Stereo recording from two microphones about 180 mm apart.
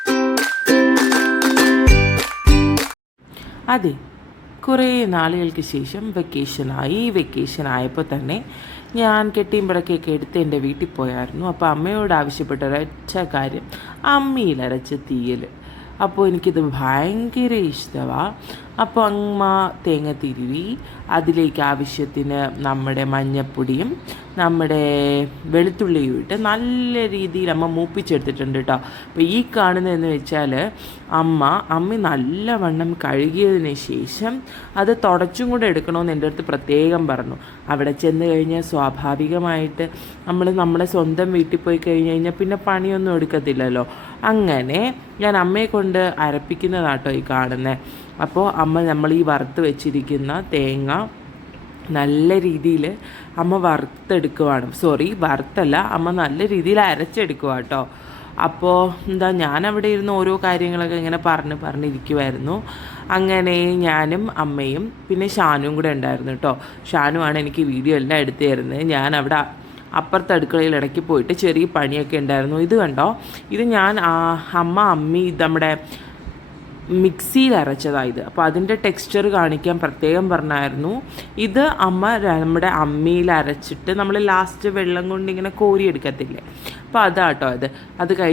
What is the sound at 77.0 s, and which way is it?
A woman's voice, 5° left (ahead or behind).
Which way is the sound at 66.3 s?
5° left (ahead or behind).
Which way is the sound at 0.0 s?
5° left (ahead or behind).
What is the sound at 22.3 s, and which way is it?
A woman's voice, 15° left (ahead or behind).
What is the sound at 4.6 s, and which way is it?
A woman's voice, 10° left (ahead or behind).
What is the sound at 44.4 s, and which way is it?
Speech, 10° left (ahead or behind).